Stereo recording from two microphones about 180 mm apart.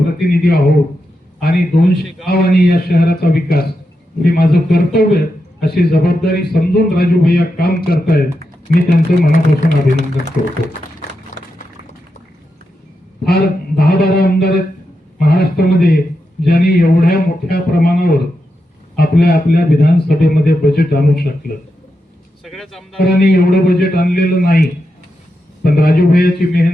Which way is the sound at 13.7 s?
60° left (ahead or behind).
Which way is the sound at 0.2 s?
60° left (ahead or behind).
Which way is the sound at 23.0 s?
60° left (ahead or behind).